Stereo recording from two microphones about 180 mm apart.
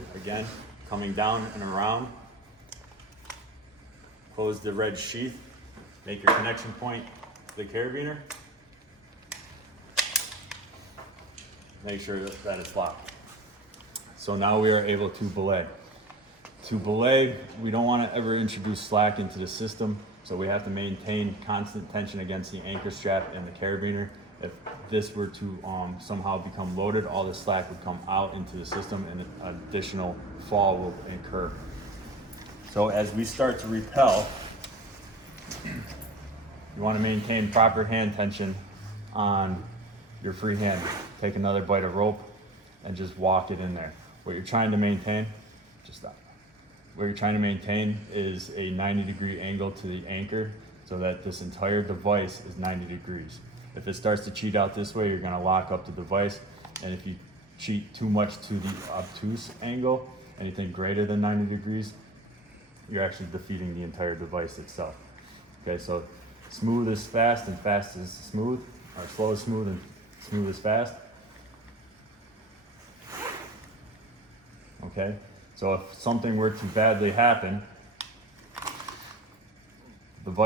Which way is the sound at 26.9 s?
30° right (ahead or behind).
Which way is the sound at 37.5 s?
35° right (ahead or behind).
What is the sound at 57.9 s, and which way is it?
Speech, 30° right (ahead or behind).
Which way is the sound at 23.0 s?
30° right (ahead or behind).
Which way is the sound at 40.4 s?
30° right (ahead or behind).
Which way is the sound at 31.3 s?
40° right (ahead or behind).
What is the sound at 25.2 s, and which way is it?
Speech, 30° right (ahead or behind).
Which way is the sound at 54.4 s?
30° right (ahead or behind).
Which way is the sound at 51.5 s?
30° right (ahead or behind).